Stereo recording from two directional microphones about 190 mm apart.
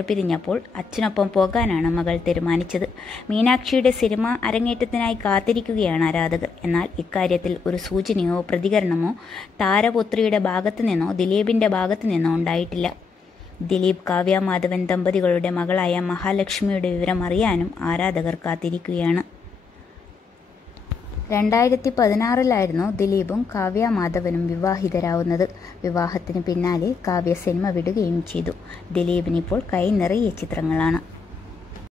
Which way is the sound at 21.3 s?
15° left (ahead or behind).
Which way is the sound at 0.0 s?
Centre (ahead or behind).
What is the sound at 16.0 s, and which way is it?
Speech, 5° left (ahead or behind).